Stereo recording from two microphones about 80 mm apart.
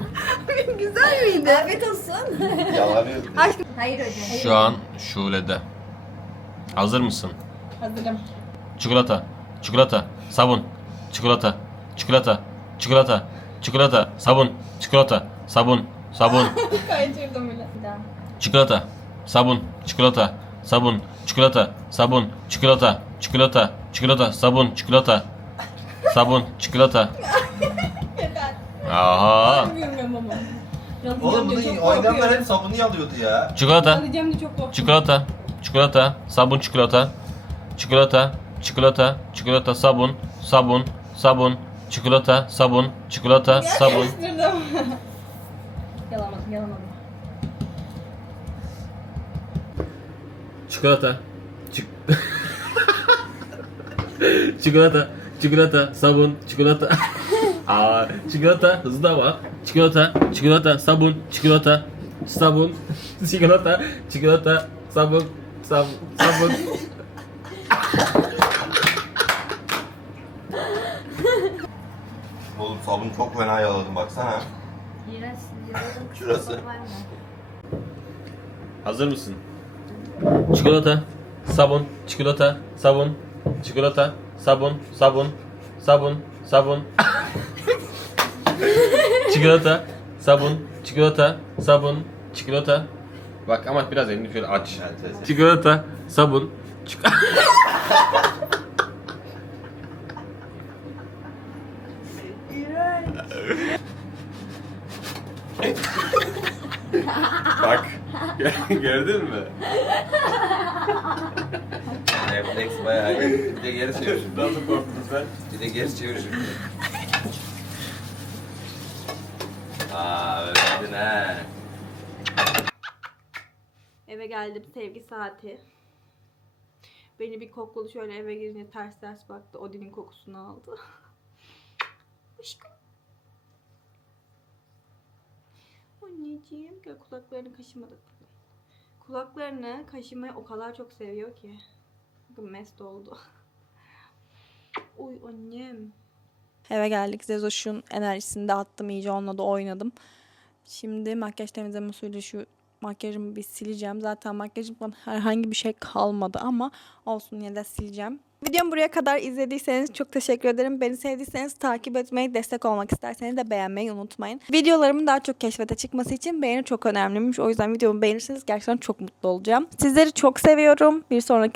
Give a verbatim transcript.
Güzel miydi? Afiyet olsun. Yalan yok. Hayır hocam. Şu an Şule'de. Hazır mısın? Hazırım. Çikolata, çikolata, sabun, çikolata, çikolata, çikolata, çikolata, sabun, çikolata, sabun, sabun. Kaçırdım bile. Çikolata, sabun, çikolata, sabun, çikolata, sabun, çikolata, çikolata, çikolata, sabun, çikolata, sabun, çikolata. Aha. Oğlum bunu oynayanlar hep sabunu yalıyordu ya. Çikolata, çikolata, çikolata, sabun, çikolata, çikolata, çikolata, çikolata, sabun, sabun, sabun, çikolata, sabun, çikolata, sabun. Yalamadım, yalamadım. Çikolata, çik... çikolata, çikolata, sabun, çikolata. Aa, çikolata, hızlı ama. Çikolata, çikolata, sabun, çikolata, sabun, çikolata, çikolata, sabun, sabun, sabun. Oğlum sabun çok fena yaladım baksana. Şurası. Hazır mısın? Çikolata, sabun, çikolata, sabun, çikolata, sabun, sabun, sabun, sabun. Çikolata, sabun, çikolata, sabun, çikolata. Bak ama biraz elini şöyle aç. Çikolata, sabun, çikolata. Bak, gördün mü? Refleks bayağı iyi. Bir de geri çevir. Nasıl korktun sen? Bir de geri çevir şimdi. Aaa öyleydi ne? Eve geldim, sevgi saati. Beni bir kokladı, şöyle eve girince ters ters baktı. Odin'in kokusunu aldı. Aşkım. Anneciğim, kulaklarını kaşımadık. Kulaklarını kaşımayı o kadar çok seviyor ki. Bakın mest oldu. Oy annem. Eve geldik. Zezoş'un enerjisini dağıttım. İyice onunla da oynadım. Şimdi makyaj temizleme usulü şu makyajımı bir sileceğim. Zaten makyajımdan herhangi bir şey kalmadı ama olsun, yine de sileceğim. Videomu buraya kadar izlediyseniz çok teşekkür ederim. Beni sevdiyseniz takip etmeyi, destek olmak isterseniz de beğenmeyi unutmayın. Videolarımın daha çok keşfete çıkması için beğeni çok önemliymiş. O yüzden videomu beğenirseniz gerçekten çok mutlu olacağım. Sizleri çok seviyorum. Bir sonraki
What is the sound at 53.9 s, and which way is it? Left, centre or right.
Speech, right.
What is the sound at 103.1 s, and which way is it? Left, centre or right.
Speech, centre.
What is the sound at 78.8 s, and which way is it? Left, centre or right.
A man's voice, centre.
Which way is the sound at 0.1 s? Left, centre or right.
Right.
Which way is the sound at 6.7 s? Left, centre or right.
Centre.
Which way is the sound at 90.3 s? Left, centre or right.
Centre.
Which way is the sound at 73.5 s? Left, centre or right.
Right.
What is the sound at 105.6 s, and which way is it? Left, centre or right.
Chuckle, centre.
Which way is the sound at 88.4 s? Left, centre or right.
Centre.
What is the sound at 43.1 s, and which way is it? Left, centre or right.
Speech, centre.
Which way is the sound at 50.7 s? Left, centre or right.
Right.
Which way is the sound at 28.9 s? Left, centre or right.
Centre.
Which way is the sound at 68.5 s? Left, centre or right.
Right.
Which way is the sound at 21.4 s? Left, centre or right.
Centre.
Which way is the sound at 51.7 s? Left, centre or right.
Right.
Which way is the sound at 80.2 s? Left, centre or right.
Centre.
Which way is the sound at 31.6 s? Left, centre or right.
Right.